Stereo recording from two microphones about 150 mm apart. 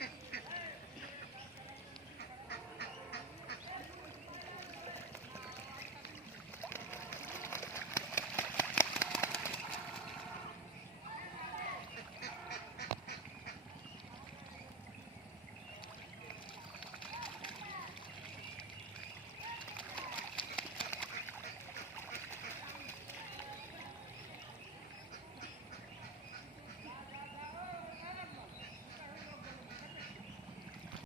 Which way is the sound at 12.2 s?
90° left.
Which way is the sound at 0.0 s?
90° left.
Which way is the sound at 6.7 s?
15° left (ahead or behind).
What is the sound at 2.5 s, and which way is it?
Duck, 90° left.